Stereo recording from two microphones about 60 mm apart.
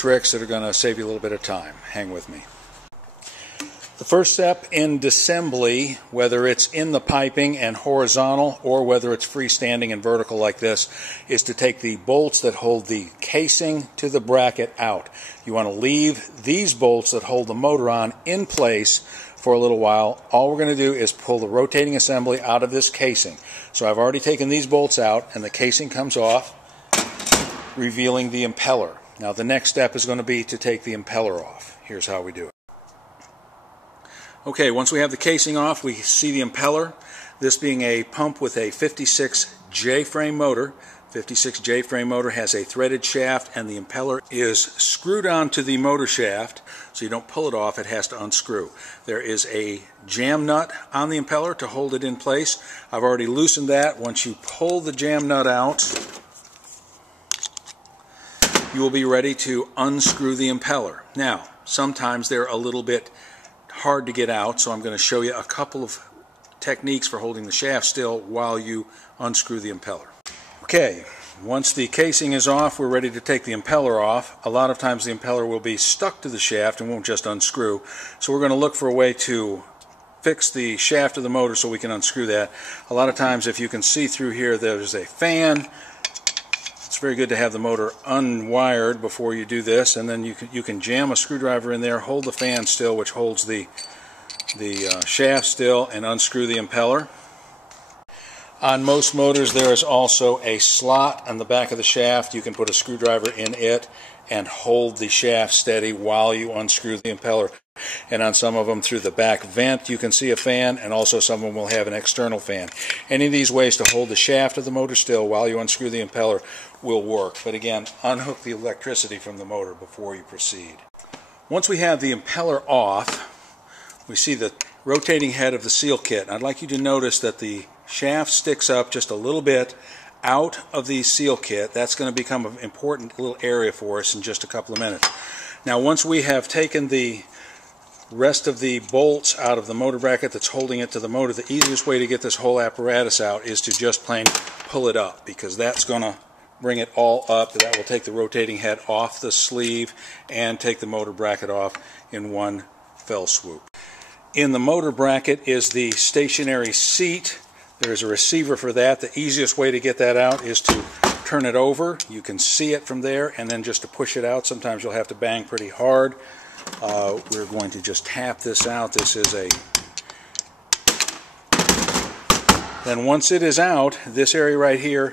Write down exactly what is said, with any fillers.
tricks that are going to save you a little bit of time. Hang with me. The first step in disassembly, whether it's in the piping and horizontal or whether it's freestanding and vertical like this, is to take the bolts that hold the casing to the bracket out. You want to leave these bolts that hold the motor on in place for a little while. All we're going to do is pull the rotating assembly out of this casing. So I've already taken these bolts out and the casing comes off, revealing the impeller. Now the next step is going to be to take the impeller off. Here's how we do it. Okay, once we have the casing off, we see the impeller. This being a pump with a fifty-six J frame motor. fifty-six J frame motor has a threaded shaft and the impeller is screwed onto the motor shaft, so you don't pull it off, it has to unscrew. There is a jam nut on the impeller to hold it in place. I've already loosened that. Once you pull the jam nut out, you will be ready to unscrew the impeller. Now, sometimes they're a little bit hard to get out, so I'm going to show you a couple of techniques for holding the shaft still while you unscrew the impeller. Okay, once the casing is off, we're ready to take the impeller off. A lot of times the impeller will be stuck to the shaft and won't just unscrew, so we're going to look for a way to fix the shaft of the motor so we can unscrew that. A lot of times, if you can see through here, there's a fan. It's very good to have the motor unwired before you do this, and then you can, you can jam a screwdriver in there, hold the fan still, which holds the, the uh, shaft still, and unscrew the impeller. On most motors there is also a slot on the back of the shaft. You can put a screwdriver in it and hold the shaft steady while you unscrew the impeller. And on some of them, through the back vent, you can see a fan, and also some of them will have an external fan. Any of these ways to hold the shaft of the motor still while you unscrew the impeller will work. But again, unhook the electricity from the motor before you proceed. Once we have the impeller off, we see the rotating head of the seal kit. I'd like you to notice that the shaft sticks up just a little bit out of the seal kit. That's going to become an important little area for us in just a couple of minutes. Now, once we have taken the rest of the bolts out of the motor bracket that's holding it to the motor, the easiest way to get this whole apparatus out is to just plain pull it up, because that's going to bring it all up. That will take the rotating head off the sleeve and take the motor bracket off in one fell swoop. In the motor bracket is the stationary seat. There's a receiver for that. The easiest way to get that out is to turn it over. You can see it from there, and then just to push it out. Sometimes you'll have to bang pretty hard. Uh, we're going to just tap this out. This is a... Then once it is out, this area right here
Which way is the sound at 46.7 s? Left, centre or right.
Centre.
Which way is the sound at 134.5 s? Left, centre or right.
Right.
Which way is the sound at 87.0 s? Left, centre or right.
Centre.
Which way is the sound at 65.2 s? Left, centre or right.
Centre.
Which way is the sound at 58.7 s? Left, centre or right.
Right.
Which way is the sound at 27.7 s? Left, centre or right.
Right.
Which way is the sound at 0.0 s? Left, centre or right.
Right.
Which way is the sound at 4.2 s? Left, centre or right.
Right.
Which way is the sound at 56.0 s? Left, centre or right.
Centre.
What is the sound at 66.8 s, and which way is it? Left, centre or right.
Speech, right.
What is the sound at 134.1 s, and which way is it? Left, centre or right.
Speech, centre.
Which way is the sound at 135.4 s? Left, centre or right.
Centre.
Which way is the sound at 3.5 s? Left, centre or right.
Centre.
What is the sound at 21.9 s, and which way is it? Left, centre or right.
Speech, right.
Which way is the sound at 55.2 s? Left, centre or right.
Right.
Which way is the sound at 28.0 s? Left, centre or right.
Right.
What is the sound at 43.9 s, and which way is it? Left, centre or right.
Speech, centre.